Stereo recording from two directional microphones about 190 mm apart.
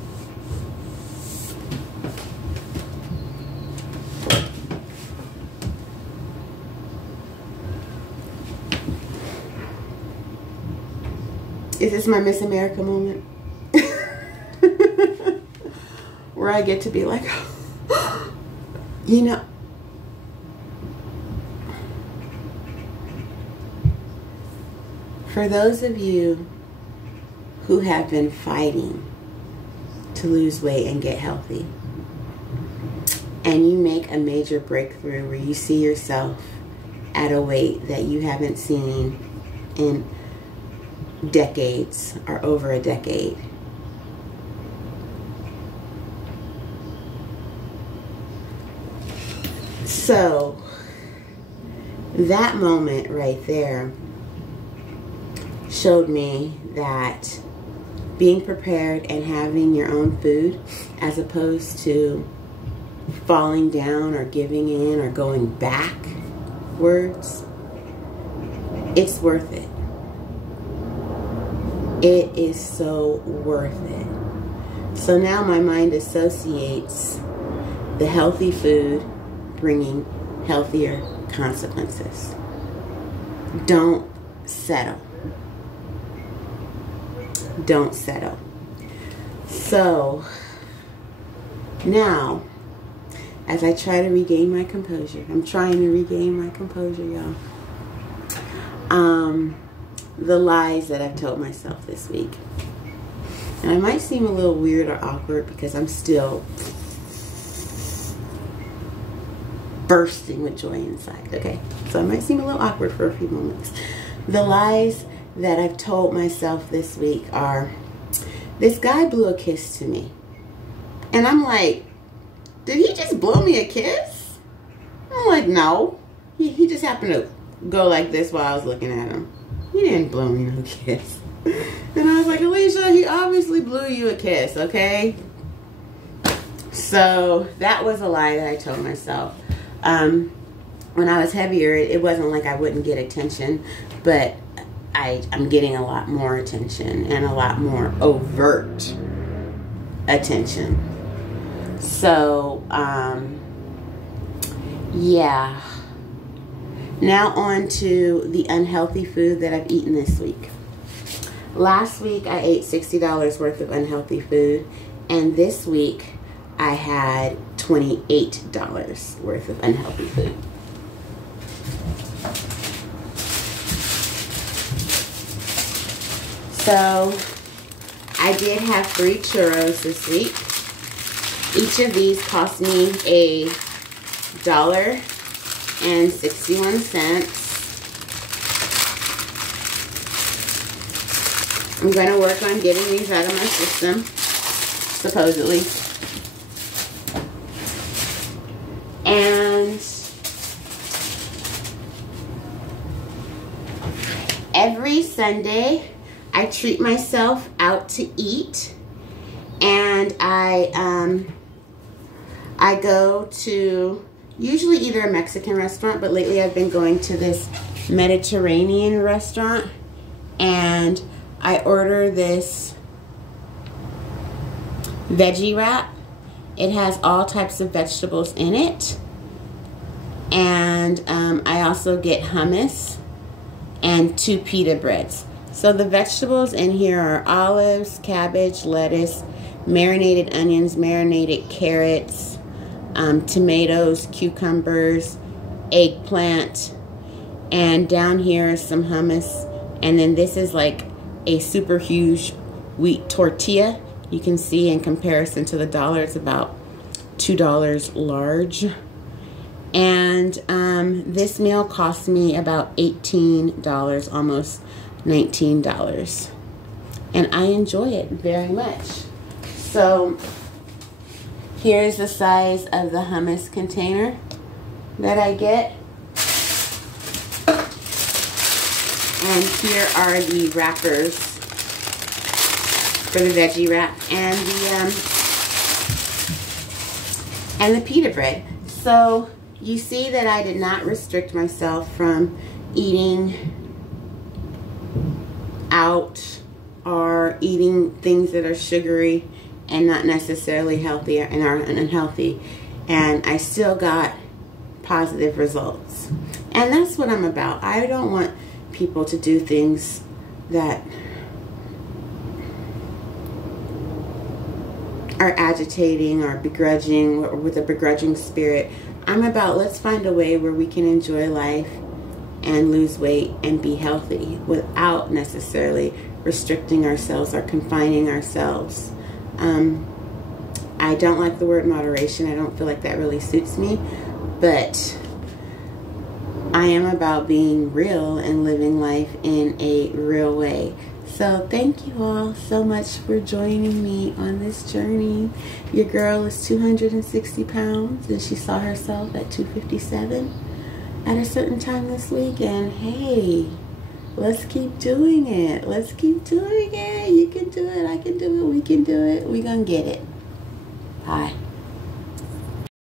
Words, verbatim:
Is this my Miss America moment? Where I get to be like, you know, for those of you who have been fighting to lose weight and get healthy, and you make a major breakthrough where you see yourself at a weight that you haven't seen in decades or over a decade, so that moment right there showed me that being prepared and having your own food, as opposed to falling down or giving in or going backwards, it's worth it. It is so worth it. So now my mind associates the healthy food bringing healthier consequences. Don't settle. Don't settle. So now, as I try to regain my composure, I'm trying to regain my composure, y'all. Um, the lies that I've told myself this week. And I might seem a little weird or awkward because I'm still bursting with joy inside. Okay, so I might seem a little awkward for a few moments. The lies that I've told myself this week are, this guy blew a kiss to me. And I'm like, did he just blow me a kiss? I'm like, no. He, he just happened to go like this while I was looking at him. He didn't blow me no kiss. And I was like, Alicia, he obviously blew you a kiss, okay? So that was a lie that I told myself. Um, when I was heavier, it, it wasn't like I wouldn't get attention, but I, I'm getting a lot more attention and a lot more overt attention. So, um, yeah. Now on to the unhealthy food that I've eaten this week. Last week I ate sixty dollars worth of unhealthy food, and this week I had twenty-eight dollars worth of unhealthy food. So I did have three churros this week. Each of these cost me a dollar and sixty-one cents. I'm going to work on getting these out of my system, supposedly. And every Sunday, I treat myself out to eat. And I, um, I go to usually either a Mexican restaurant, but lately I've been going to this Mediterranean restaurant. And I order this veggie wrap. It has all types of vegetables in it. And um, I also get hummus and two pita breads. So the vegetables in here are olives, cabbage, lettuce, marinated onions, marinated carrots, um, tomatoes, cucumbers, eggplant, and down here is some hummus. And then this is like a super huge wheat tortilla. You can see in comparison to the dollar, it's about two dollars large. And um, this meal cost me about eighteen dollars, almost nineteen dollars. And I enjoy it very much. So here's the size of the hummus container that I get. And here are the wrappers for the veggie wrap and the um, and the pita bread. So you see that I did not restrict myself from eating out or eating things that are sugary and not necessarily healthy and are unhealthy. And I still got positive results. And that's what I'm about. I don't want people to do things that are agitating or begrudging, or with a begrudging spirit. I'm about, let's find a way where we can enjoy life and lose weight and be healthy without necessarily restricting ourselves or confining ourselves. Um, I don't like the word moderation. I don't feel like that really suits me, but I am about being real and living life in a real way. So thank you all so much for joining me on this journey. Your girl is two hundred sixty pounds and she saw herself at two fifty-seven at a certain time this week. And hey, let's keep doing it. Let's keep doing it. You can do it. I can do it. We can do it. We're going to get it. Bye.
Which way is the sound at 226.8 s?
30° left (ahead or behind).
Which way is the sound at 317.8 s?
20° left (ahead or behind).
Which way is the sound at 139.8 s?
15° left (ahead or behind).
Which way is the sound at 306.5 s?
20° left (ahead or behind).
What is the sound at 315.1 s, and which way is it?
Speech, 15° left (ahead or behind).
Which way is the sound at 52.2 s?
20° left (ahead or behind).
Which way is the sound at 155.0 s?
15° left (ahead or behind).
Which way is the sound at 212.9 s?
20° left (ahead or behind).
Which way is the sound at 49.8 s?
15° left (ahead or behind).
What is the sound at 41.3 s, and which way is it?
A woman's voice, 15° left (ahead or behind).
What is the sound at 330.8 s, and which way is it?
A woman's voice, 15° left (ahead or behind).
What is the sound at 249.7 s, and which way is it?
A woman's voice, 35° left (ahead or behind).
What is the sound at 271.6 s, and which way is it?
A woman's voice, 25° left (ahead or behind).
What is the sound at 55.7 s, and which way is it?
Speech, 20° left (ahead or behind).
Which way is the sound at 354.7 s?
20° left (ahead or behind).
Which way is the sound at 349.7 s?
20° left (ahead or behind).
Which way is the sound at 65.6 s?
20° left (ahead or behind).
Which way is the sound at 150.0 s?
15° left (ahead or behind).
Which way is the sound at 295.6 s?
20° left (ahead or behind).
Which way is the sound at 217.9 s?
35° left (ahead or behind).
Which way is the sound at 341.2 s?
20° left (ahead or behind).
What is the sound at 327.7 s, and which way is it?
Speech, 20° left (ahead or behind).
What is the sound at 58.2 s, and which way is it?
Speech, 15° left (ahead or behind).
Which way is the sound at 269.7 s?
15° left (ahead or behind).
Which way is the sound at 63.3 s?
20° left (ahead or behind).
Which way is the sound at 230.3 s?
25° left (ahead or behind).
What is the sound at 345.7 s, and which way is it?
A woman's voice, 20° left (ahead or behind).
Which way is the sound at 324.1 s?
20° left (ahead or behind).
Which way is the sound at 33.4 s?
15° left (ahead or behind).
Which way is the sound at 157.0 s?
20° left (ahead or behind).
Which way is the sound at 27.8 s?
20° left (ahead or behind).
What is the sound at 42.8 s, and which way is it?
A woman's voice, 15° left (ahead or behind).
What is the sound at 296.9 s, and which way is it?
Speech, 20° left (ahead or behind).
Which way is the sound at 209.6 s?
15° left (ahead or behind).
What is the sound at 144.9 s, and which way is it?
Speech, 20° left (ahead or behind).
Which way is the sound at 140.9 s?
15° left (ahead or behind).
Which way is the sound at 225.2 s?
30° left (ahead or behind).